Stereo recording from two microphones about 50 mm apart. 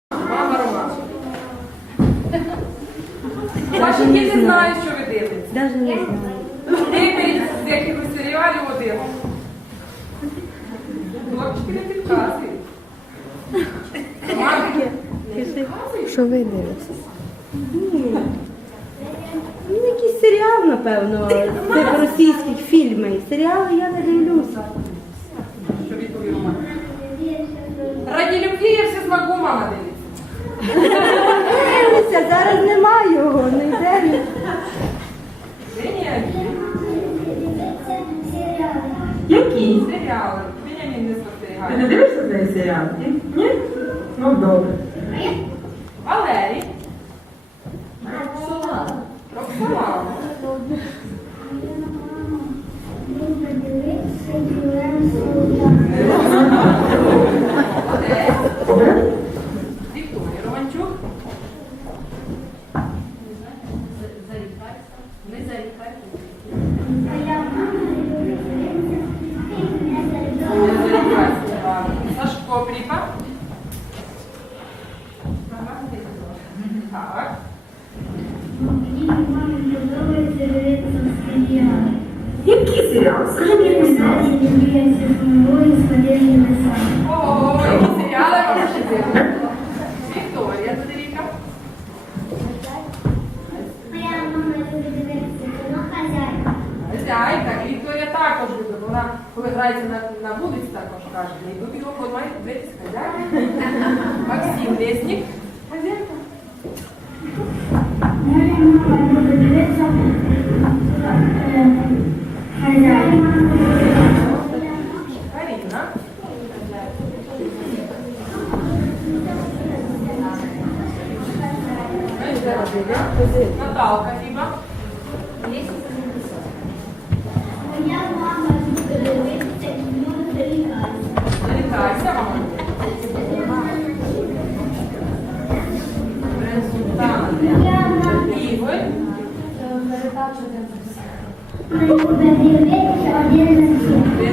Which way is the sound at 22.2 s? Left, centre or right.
Left.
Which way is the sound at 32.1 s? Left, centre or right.
Left.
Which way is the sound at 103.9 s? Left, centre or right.
Centre.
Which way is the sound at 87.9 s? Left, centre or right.
Centre.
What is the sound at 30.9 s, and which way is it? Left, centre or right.
Chatter, left.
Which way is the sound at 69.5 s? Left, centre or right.
Centre.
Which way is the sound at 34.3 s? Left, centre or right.
Centre.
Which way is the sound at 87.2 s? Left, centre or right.
Centre.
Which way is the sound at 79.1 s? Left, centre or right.
Centre.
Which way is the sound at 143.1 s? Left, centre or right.
Centre.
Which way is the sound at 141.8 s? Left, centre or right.
Centre.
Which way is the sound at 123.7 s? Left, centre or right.
Centre.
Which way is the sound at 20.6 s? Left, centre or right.
Left.